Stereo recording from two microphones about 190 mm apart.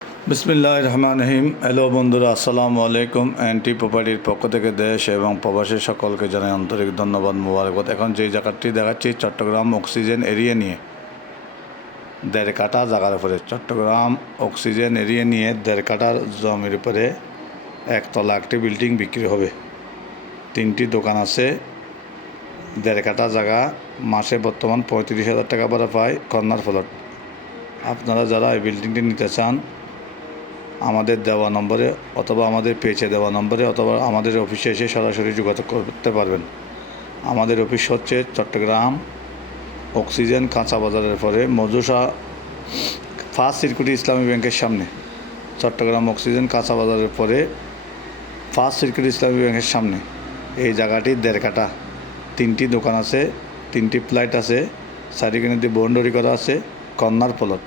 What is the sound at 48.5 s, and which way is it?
Speech, 40° left (ahead or behind).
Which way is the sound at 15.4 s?
35° left (ahead or behind).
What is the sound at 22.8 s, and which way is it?
Speech, 40° left (ahead or behind).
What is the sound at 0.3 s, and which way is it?
A man's voice, 50° left (ahead or behind).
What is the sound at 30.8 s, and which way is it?
Speech, 40° left (ahead or behind).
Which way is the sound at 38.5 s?
40° left (ahead or behind).